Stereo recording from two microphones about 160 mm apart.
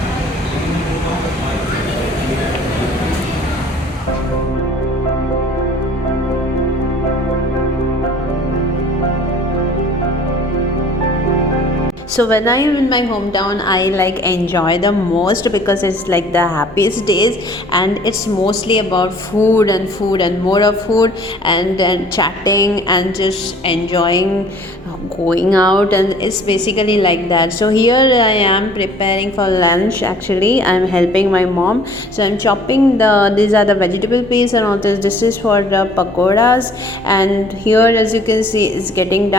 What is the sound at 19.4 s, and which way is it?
A woman's voice, 15° left (ahead or behind).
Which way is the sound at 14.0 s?
10° left (ahead or behind).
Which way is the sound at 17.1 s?
30° left (ahead or behind).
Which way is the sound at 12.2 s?
15° left (ahead or behind).